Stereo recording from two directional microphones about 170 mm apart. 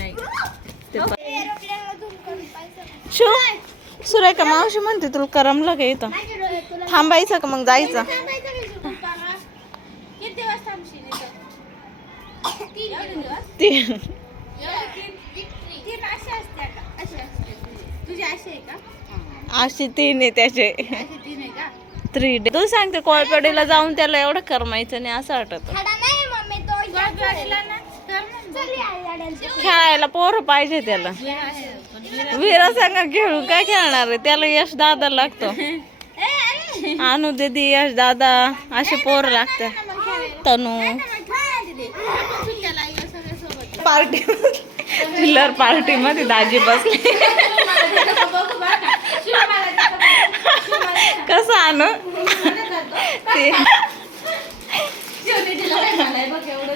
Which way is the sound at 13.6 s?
20° left (ahead or behind).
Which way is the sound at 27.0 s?
80° left.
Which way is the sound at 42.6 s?
90° left.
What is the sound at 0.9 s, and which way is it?
A child's voice, 90° left.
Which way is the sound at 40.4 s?
35° left (ahead or behind).